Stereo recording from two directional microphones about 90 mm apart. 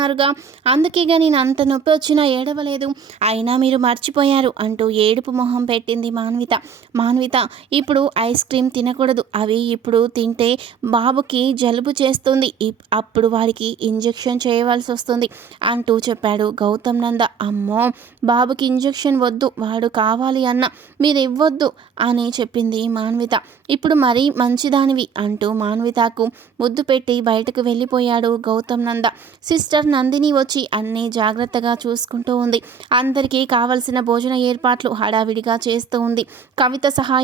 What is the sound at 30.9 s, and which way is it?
Speech, 60° right (ahead or behind).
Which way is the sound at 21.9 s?
70° right (ahead or behind).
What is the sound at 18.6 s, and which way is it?
Speech, 50° right (ahead or behind).